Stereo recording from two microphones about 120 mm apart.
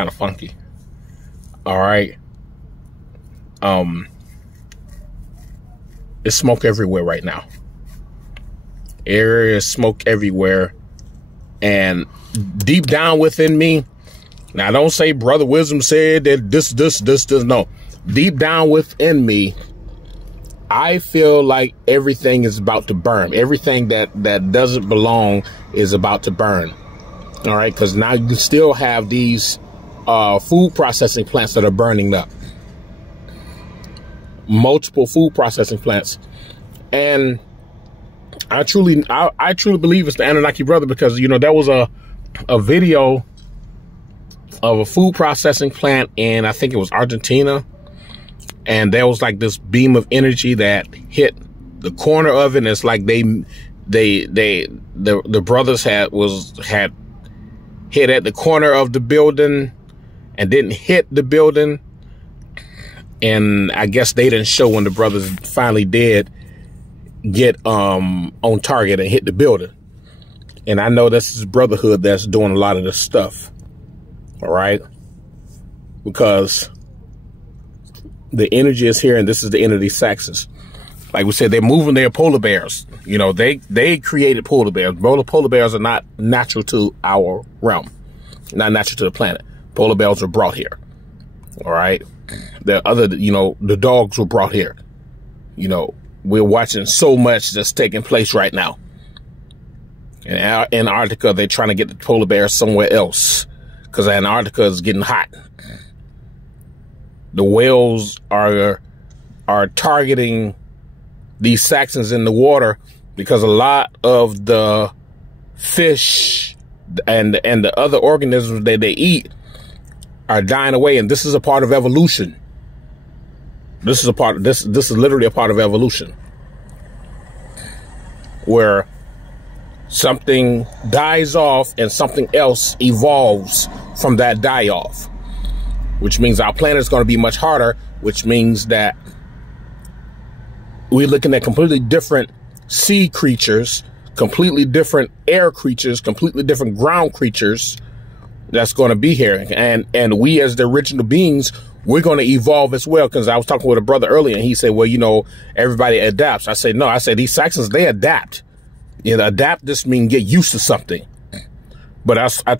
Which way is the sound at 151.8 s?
45° right (ahead or behind).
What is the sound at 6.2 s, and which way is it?
Speech, centre (ahead or behind).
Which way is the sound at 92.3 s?
45° right (ahead or behind).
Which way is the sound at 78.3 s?
20° right (ahead or behind).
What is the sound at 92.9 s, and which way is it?
Speech, 25° right (ahead or behind).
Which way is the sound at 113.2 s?
20° right (ahead or behind).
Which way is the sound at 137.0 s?
30° right (ahead or behind).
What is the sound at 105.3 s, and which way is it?
Grunt, 45° right (ahead or behind).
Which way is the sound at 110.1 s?
25° right (ahead or behind).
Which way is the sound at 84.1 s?
30° right (ahead or behind).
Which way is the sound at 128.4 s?
10° right (ahead or behind).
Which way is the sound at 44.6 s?
15° right (ahead or behind).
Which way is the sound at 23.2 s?
40° right (ahead or behind).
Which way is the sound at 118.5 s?
25° right (ahead or behind).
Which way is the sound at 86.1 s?
35° right (ahead or behind).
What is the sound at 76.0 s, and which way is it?
Speech, 20° right (ahead or behind).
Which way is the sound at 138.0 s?
20° right (ahead or behind).